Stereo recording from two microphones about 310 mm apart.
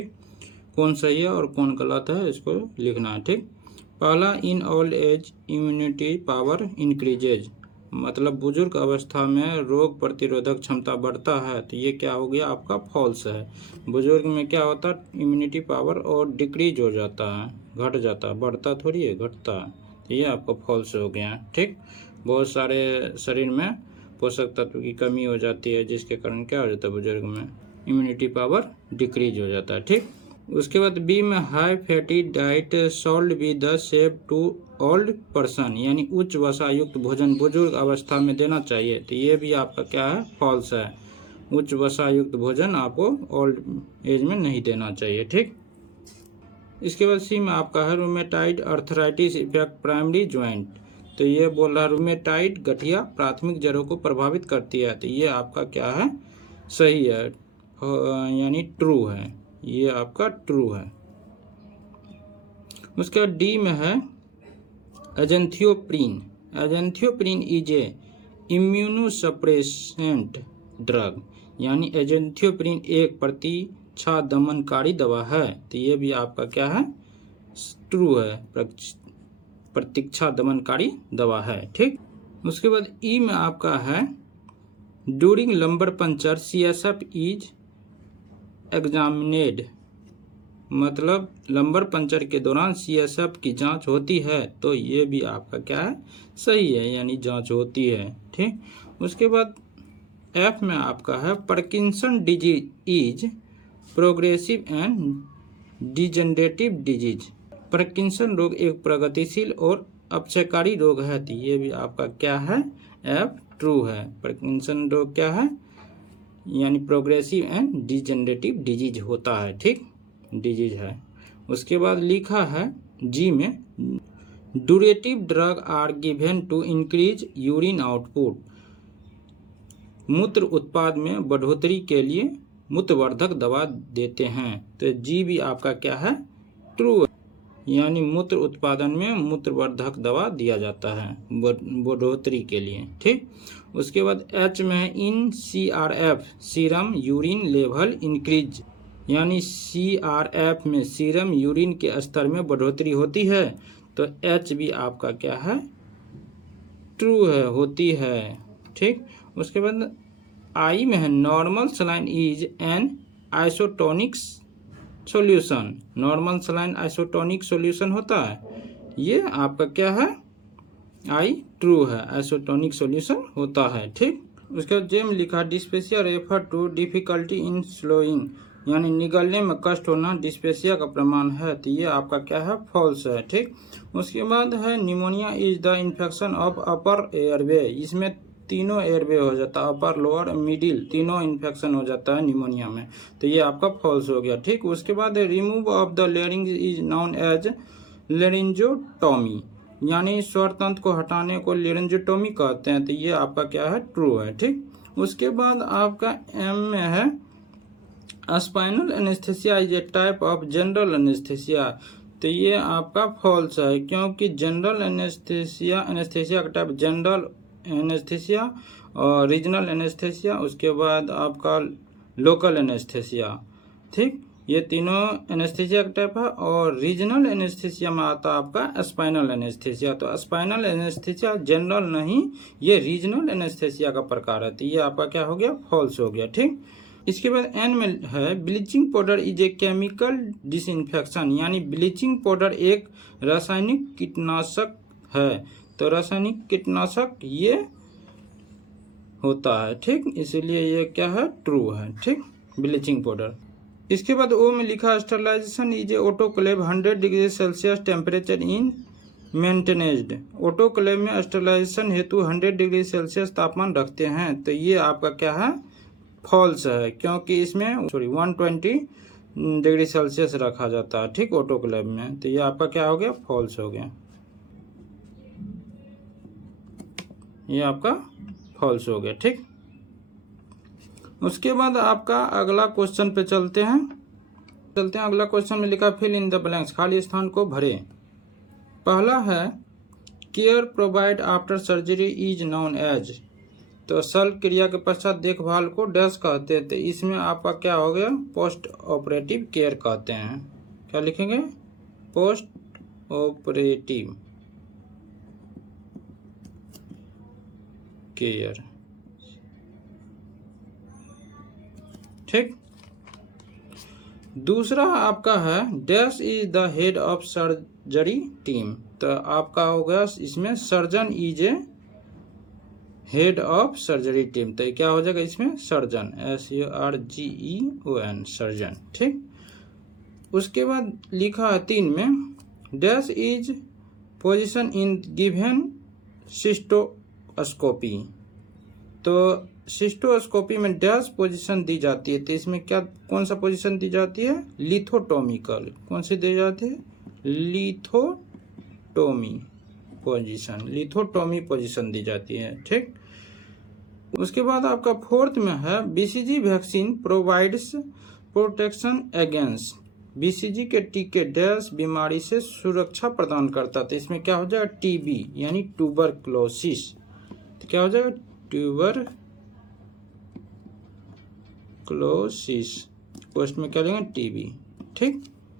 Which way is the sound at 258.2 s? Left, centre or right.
Centre.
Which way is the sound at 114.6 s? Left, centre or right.
Centre.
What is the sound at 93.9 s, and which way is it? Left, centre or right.
Speech, centre.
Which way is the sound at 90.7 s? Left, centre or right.
Centre.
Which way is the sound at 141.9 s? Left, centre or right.
Centre.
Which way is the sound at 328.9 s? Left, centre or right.
Centre.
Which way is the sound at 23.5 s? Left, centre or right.
Centre.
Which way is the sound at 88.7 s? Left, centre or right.
Centre.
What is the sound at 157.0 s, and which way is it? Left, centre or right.
A man's voice, centre.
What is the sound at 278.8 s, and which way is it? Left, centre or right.
Speech, centre.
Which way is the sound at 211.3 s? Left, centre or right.
Centre.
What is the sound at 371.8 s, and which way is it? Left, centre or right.
Speech, centre.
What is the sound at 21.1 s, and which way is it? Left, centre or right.
Speech, centre.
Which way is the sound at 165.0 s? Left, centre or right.
Centre.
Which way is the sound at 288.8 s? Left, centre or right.
Centre.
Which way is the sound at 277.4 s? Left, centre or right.
Centre.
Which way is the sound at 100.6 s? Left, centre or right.
Centre.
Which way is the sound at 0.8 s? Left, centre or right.
Centre.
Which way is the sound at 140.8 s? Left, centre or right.
Right.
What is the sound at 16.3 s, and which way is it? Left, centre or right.
Speech, right.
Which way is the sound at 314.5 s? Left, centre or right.
Centre.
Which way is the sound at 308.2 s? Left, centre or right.
Centre.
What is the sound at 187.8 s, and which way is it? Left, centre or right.
Speech, centre.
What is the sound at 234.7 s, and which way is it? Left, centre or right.
A man's voice, centre.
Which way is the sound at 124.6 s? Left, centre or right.
Centre.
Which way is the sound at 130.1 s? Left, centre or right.
Centre.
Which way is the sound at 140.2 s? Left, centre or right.
Right.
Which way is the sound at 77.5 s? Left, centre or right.
Centre.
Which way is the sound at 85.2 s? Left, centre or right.
Centre.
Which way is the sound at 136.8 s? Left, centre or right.
Centre.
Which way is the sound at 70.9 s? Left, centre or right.
Centre.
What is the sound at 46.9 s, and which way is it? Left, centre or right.
Speech, centre.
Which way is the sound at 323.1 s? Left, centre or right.
Centre.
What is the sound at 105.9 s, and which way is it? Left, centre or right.
Speech, centre.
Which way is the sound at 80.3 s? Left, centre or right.
Centre.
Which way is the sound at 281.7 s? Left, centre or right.
Centre.